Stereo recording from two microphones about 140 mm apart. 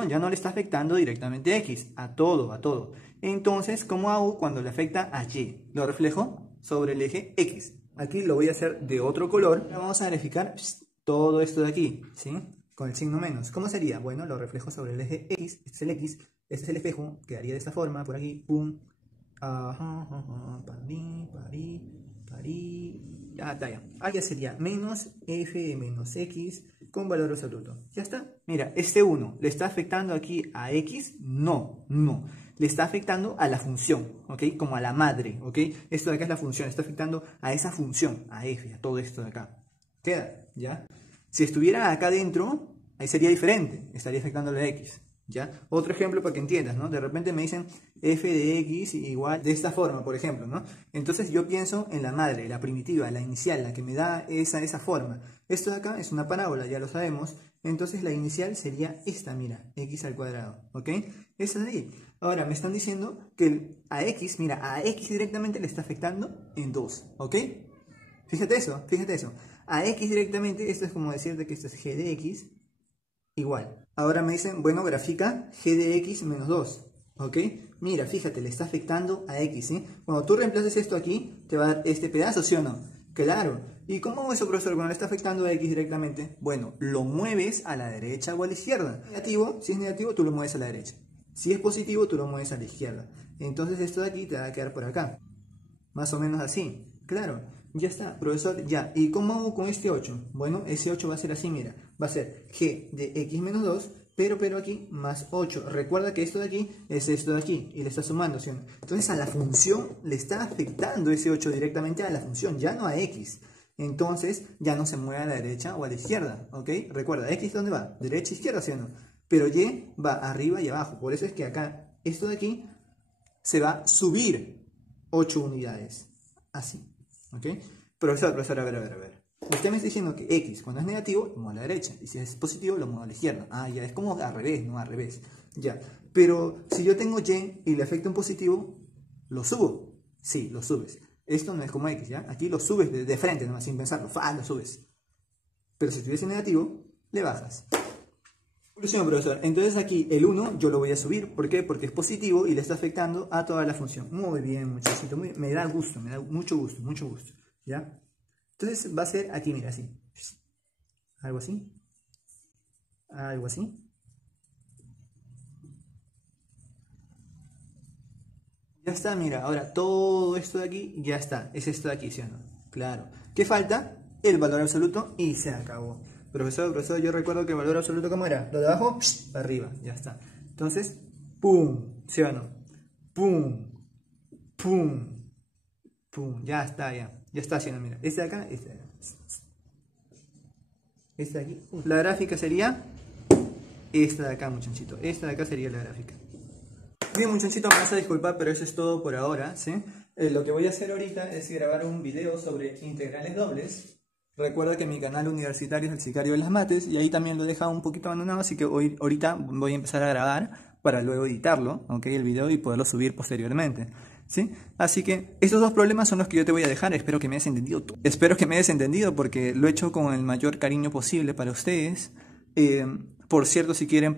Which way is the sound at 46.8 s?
15° left (ahead or behind).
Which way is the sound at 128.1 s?
15° left (ahead or behind).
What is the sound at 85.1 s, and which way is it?
Speech, 35° left (ahead or behind).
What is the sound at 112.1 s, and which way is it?
Speech, 25° left (ahead or behind).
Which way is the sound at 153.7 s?
5° right (ahead or behind).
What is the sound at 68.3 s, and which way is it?
Speech, 25° left (ahead or behind).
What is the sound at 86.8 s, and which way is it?
Speech, 10° left (ahead or behind).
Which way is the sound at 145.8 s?
25° left (ahead or behind).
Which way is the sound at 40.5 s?
45° left (ahead or behind).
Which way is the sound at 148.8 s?
40° left (ahead or behind).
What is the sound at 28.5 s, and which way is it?
Speech, 15° left (ahead or behind).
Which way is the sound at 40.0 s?
30° left (ahead or behind).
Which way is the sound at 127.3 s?
30° left (ahead or behind).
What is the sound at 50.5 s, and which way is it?
Speech, 5° left (ahead or behind).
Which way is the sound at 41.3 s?
15° left (ahead or behind).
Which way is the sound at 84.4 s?
10° left (ahead or behind).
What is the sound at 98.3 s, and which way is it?
A woman's voice, 25° left (ahead or behind).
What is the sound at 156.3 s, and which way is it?
Speech, 15° left (ahead or behind).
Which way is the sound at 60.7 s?
5° left (ahead or behind).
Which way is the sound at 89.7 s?
30° left (ahead or behind).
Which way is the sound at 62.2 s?
45° left (ahead or behind).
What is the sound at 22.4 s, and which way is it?
Music, 15° right (ahead or behind).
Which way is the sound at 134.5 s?
25° left (ahead or behind).